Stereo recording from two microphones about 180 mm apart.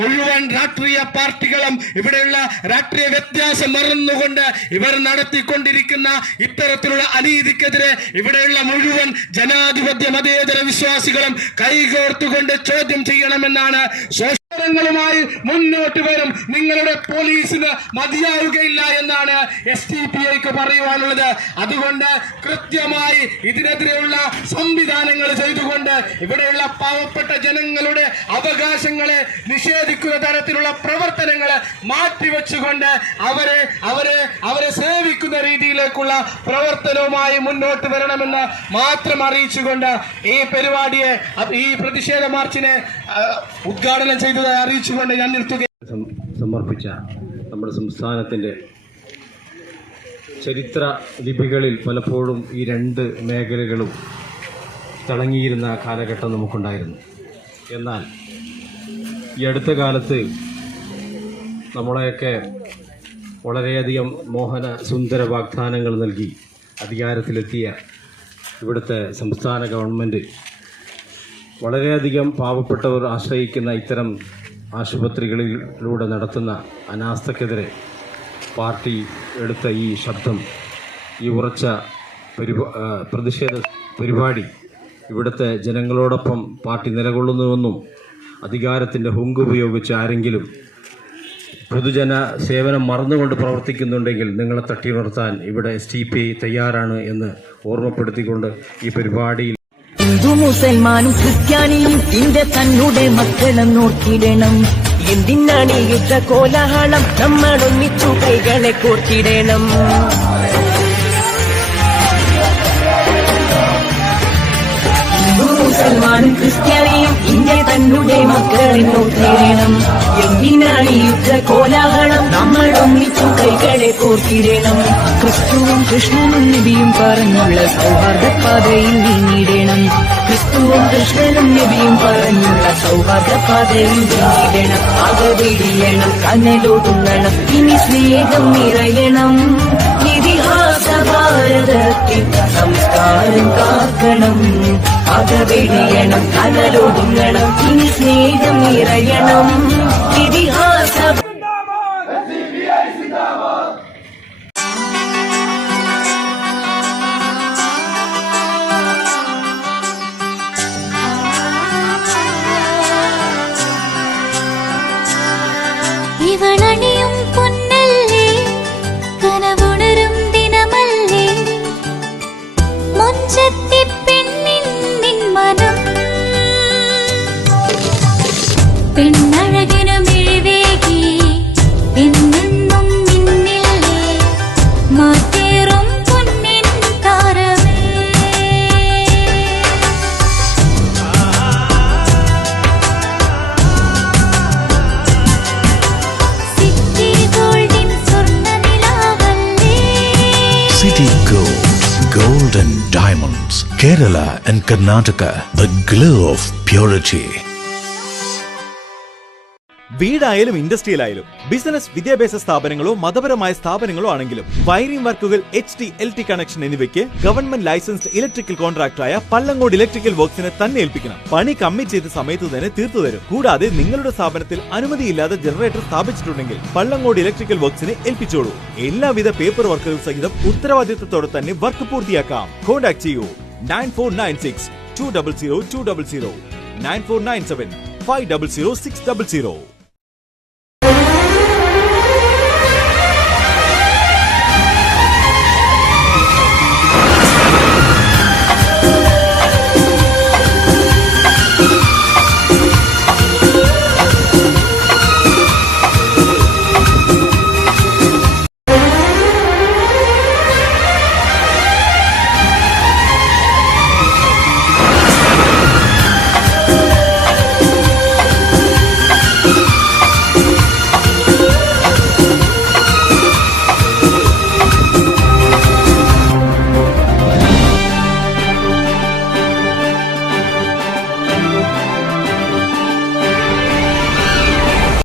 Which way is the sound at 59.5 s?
Centre (ahead or behind).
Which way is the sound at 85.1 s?
Centre (ahead or behind).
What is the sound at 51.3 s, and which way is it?
Speech, 15° left (ahead or behind).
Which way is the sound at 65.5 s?
20° left (ahead or behind).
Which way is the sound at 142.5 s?
Centre (ahead or behind).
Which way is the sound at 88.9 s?
Centre (ahead or behind).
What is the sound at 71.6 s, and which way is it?
Speech, 10° left (ahead or behind).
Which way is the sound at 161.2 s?
Centre (ahead or behind).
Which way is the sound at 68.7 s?
5° left (ahead or behind).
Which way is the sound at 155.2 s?
Centre (ahead or behind).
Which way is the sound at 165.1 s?
Centre (ahead or behind).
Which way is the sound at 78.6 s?
5° right (ahead or behind).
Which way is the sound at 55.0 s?
25° left (ahead or behind).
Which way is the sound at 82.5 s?
10° left (ahead or behind).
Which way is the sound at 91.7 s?
5° left (ahead or behind).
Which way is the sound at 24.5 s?
25° left (ahead or behind).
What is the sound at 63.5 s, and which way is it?
Speech, 5° left (ahead or behind).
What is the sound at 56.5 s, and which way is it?
Speech, 5° left (ahead or behind).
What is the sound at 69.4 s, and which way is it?
Speech, 20° left (ahead or behind).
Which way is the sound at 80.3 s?
5° left (ahead or behind).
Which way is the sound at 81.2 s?
20° left (ahead or behind).